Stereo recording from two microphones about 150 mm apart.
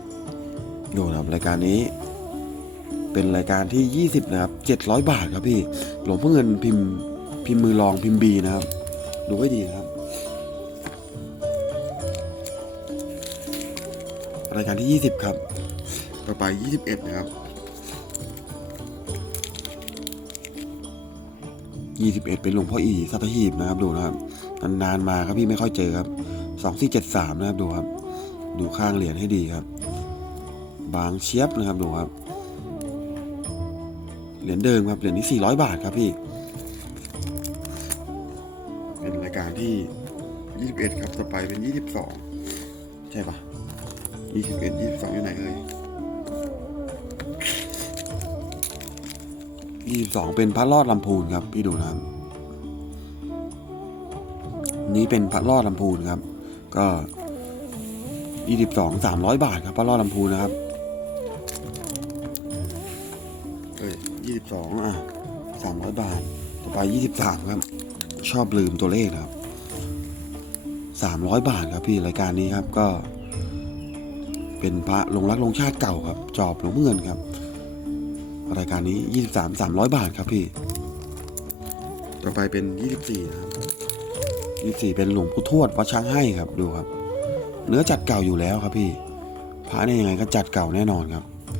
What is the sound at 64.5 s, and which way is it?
Speech, 50° left (ahead or behind).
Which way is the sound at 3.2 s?
45° left (ahead or behind).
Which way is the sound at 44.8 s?
75° left (ahead or behind).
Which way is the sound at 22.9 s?
40° left (ahead or behind).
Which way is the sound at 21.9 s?
40° left (ahead or behind).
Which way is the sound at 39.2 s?
65° left (ahead or behind).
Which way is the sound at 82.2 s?
90° left.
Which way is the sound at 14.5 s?
50° left (ahead or behind).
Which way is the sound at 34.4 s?
45° left (ahead or behind).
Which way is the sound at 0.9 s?
50° left (ahead or behind).